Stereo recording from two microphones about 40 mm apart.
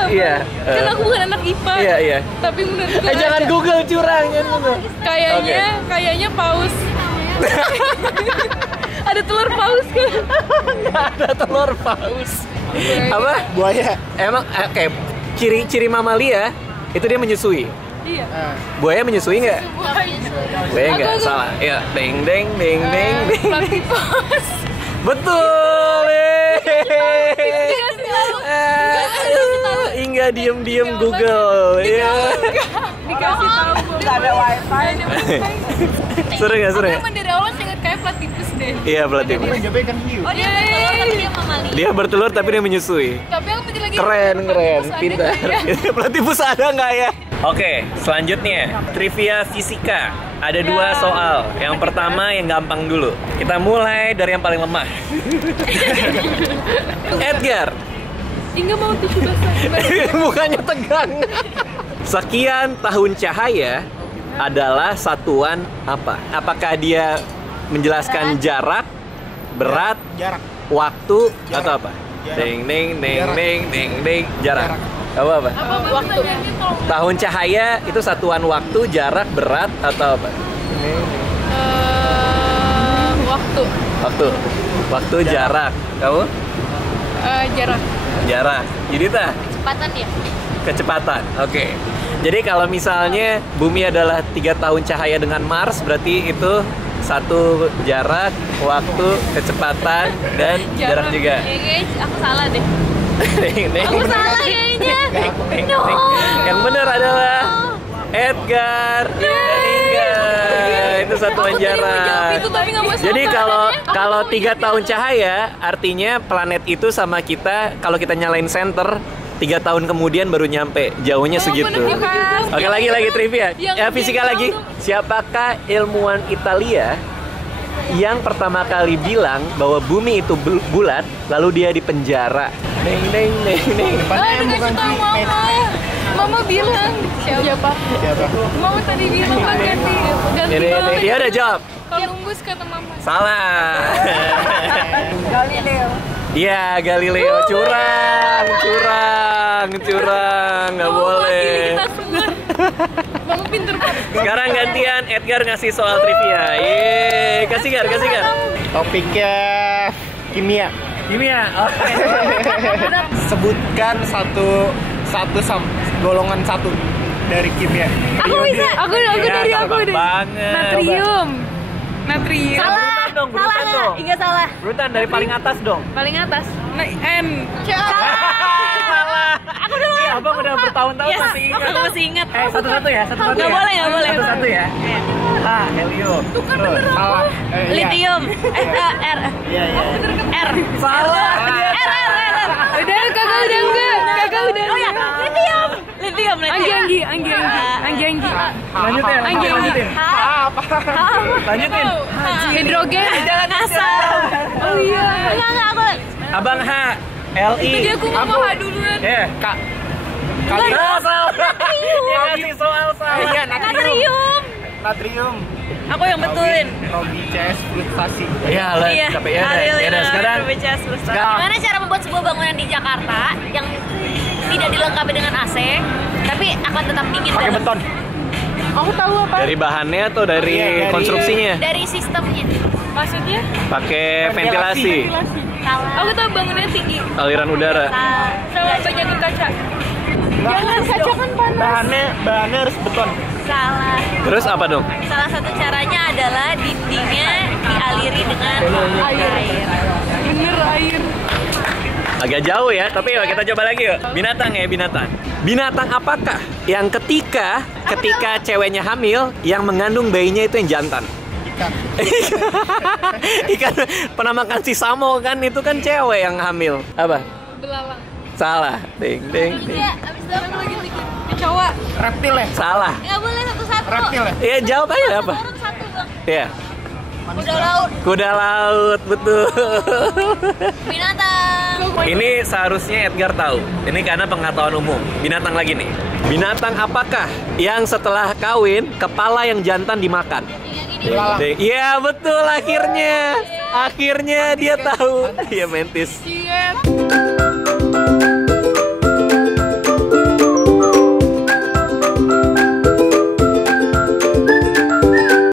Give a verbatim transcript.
Iya. Kan aku bukan anak I P A. Iya, iya. Tapi menurutku eh, jangan Google curang ya. Kayaknya okay. kayaknya paus. Ada telur paus kan? Nggak ada telur paus. Apa? Buaya. Emang oke, okay. ciri-ciri mamalia itu dia menyusui. Iya. Buaya menyusui nggak? Buaya nggak, salah. Ya, deng deng deng deng deng. Platypus. Betul. Hingga diem-diem Google. Iya. Dikasih tahu. Nggak ada wifi. Seru nggak seru? Aku dari awal ingat kayak platypus deh. Iya platypus. Oh dia bertelur tapi dia mamalia. Dia bertelur tapi dia menyusui. Tapi aku pikir lagi. Keren keren. Pintar. Platypus ada nggak ya? Oke, selanjutnya trivia fisika. Ada dua soal. Yang pertama yang gampang dulu. Kita mulai dari yang paling lemah. Edgar. Ingat mau tisu basah. Mukanya tegang. Sekian tahun cahaya adalah satuan apa? Apakah dia menjelaskan jarak, berat, jarak, waktu, jarak. Atau apa? Ding ding ding ding ding ding jarak. Apa apa? Apa waktu? Tahun cahaya itu satuan waktu, jarak, berat, atau apa? Uh, waktu. Waktu. Waktu, jarak. jarak. Kamu? Uh, jarak. Jarak. Yudita? Kecepatan ya? Kecepatan. Oke. Okay. Jadi kalau misalnya bumi adalah tiga tahun cahaya dengan Mars, berarti itu satu jarak, waktu, kecepatan, dan jarak, jarak juga. Ya guys, aku salah deh. Aku salah kayaknya. No. Yang benar adalah Edgar dan Inga. Itu satuan jarak. Itu, tapi gak mau. Jadi kalau kalau tiga tahun cahaya, artinya planet itu sama kita. Kalau kita nyalain senter, tiga tahun kemudian baru nyampe. Jauhnya segitu. Oke, lagi lagi trivia. Ya fisika lagi. Siapakah ilmuwan Italia yang pertama kali bilang bahwa bumi itu bulat, lalu dia dipenjara? Neng neng neng neng. Depannya bukan si Mama. Mama bilang siapa? Siapa? Mama tadi bilang ganti ganti. Ya udah jawab. Columbus kata Mama. Salah. Galileo. Iya, Galileo. Curang, curang, curang. Nggak boleh. Mama pinter banget. Sekarang gantian Edgar ngasih soal trivia. Yeay, kasih Gar, kasih Gar. Topiknya kimia. Kimia. Oke. Sebutkan satu satu sam golongan satu dari kimia. Aku bisa. Aku aku dari aku deh. Natrium. Natrium. Salah. Berutan dong, berutan salah dong. Iya salah. Berutan dari paling atas dong. Paling atas. Nah, N. Salah. Salah. Aku dulu. Eh, abang udah bertahun-tahun yes. masih ingat. Aku masih ingat. Eh, satu-satu ya, satu-satu ya. Gak boleh, gak boleh. Satu-satu ya. Ah, helium. Tuh kan bener apa? Eh, Lithium. Eh, R. Iya, iya. R. Salah. R, R, R. Udah, kakak udah enggak. Kakak udah. Oh ya, lithium. Lithium, lithium. Anggi, anggi, anggi, anggi, anggi. Lanjutin, anggi, lanjutin. Apa? Lanjutin. Hidrogen. Jangan ngasal. Oh iya. Enggak, enggak aku. Abang H. L I. Tadi aku ngomong H duluan. Eh, Kak. Kali salah. Kali soal salah. Iya, natrium. Natrium. Aku yang betulin. Robi C S frustasi. Iya, lah. Capek ya. Ya udah sekarang. Robi C S frustasi. Gimana cara membuat sebuah bangunan di Jakarta yang tidak dilengkapi dengan A C, tapi akan tetap dingin? Pakai beton. Aku tahu apa? Dari bahannya atau dari, ya, dari konstruksinya? Dari sistemnya. Maksudnya? Pakai ventilasi. ventilasi. Salah. Aku tahu bangunannya tinggi. Aliran udara. Salah. Sama banyak kaca. Jangan kaca kan panas. Bahannya, bahannya harus beton. Salah. Terus apa dong? Salah satu caranya adalah dindingnya dialiri dengan air. air. Bener air. Agak jauh ya, tapi yuk kita coba lagi yuk. Binatang ya, binatang. Binatang apakah yang ketika ketika ceweknya hamil, yang mengandung bayinya itu yang jantan? Ikan. Ikan pernah makan si Samo kan, itu kan cewek yang hamil. Apa? Belalang. Salah. Ding ding. Iya, abis itu aku lagi mikir. Kecoa. Reptil ya? Salah. Enggak boleh satu-satu. Reptil ya? Iya, jawab aja apa? Satu, Bang. Iya. Kuda laut. Kuda laut, betul. Binatang. Ini seharusnya Edgar tahu. Ini karena pengetahuan umum. Binatang lagi nih. Binatang apakah yang setelah kawin kepala yang jantan dimakan? Iya betul, akhirnya. Akhirnya dia tahu. Iya, mentis.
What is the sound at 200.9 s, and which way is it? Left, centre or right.
Speech, left.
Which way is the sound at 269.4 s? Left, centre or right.
Left.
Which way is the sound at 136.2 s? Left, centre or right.
Left.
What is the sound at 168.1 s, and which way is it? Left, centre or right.
Speech, left.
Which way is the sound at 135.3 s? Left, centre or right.
Centre.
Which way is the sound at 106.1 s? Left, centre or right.
Centre.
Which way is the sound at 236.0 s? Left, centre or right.
Left.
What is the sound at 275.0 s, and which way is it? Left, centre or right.
Speech, centre.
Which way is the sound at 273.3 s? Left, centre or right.
Centre.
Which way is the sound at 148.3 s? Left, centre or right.
Left.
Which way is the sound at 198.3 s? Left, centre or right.
Right.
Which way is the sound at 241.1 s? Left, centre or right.
Right.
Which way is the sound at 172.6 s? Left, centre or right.
Right.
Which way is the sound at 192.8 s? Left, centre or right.
Left.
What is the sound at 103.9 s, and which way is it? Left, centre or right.
Speech, left.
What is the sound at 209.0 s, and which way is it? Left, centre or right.
Speech, right.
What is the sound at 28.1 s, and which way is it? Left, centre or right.
Whimper, centre.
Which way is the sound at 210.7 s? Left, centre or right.
Right.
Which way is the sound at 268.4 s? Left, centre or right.
Centre.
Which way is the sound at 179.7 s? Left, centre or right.
Right.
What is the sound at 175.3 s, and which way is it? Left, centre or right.
Speech, left.